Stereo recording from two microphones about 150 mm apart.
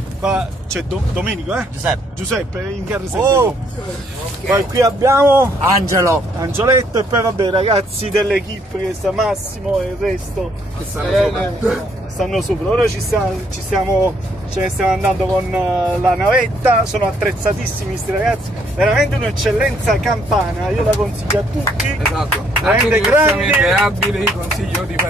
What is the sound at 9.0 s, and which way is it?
Speech, centre (ahead or behind).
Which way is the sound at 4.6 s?
20° right (ahead or behind).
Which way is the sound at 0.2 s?
5° right (ahead or behind).